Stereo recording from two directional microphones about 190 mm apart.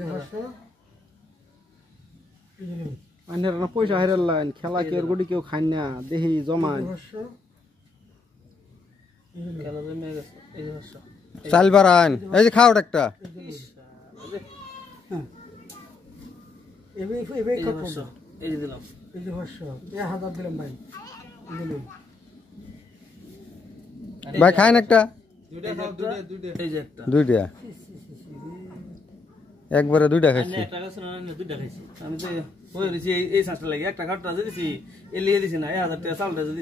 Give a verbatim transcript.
আইনের না পয়সা হারার লাইন খেলা কেউ গুটি কেউ খায় না দেখি জমায় খেলা জমে গেছে এই যে হচ্ছে চাল বারান এই যে খাও একটা এবে এবে কত এই যে দিলাম এই যে হচ্ছে এক হাজার দিলাম ভাই দিলাম ভাই খান একটা দুইটা খাও দুইটা দুইটা এই যে একটা দুইটা একবারে দুইটা খাইছি না টাকা শোনা না দুইটা খাইছি আমি তো কই রিছি এই এই সাতটা লাগি একটা খাটটা দিছি এলিয়ে দিছি না এক হাজার টাকা চালটা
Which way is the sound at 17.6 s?
20° right (ahead or behind).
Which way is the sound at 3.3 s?
25° right (ahead or behind).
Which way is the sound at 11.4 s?
5° left (ahead or behind).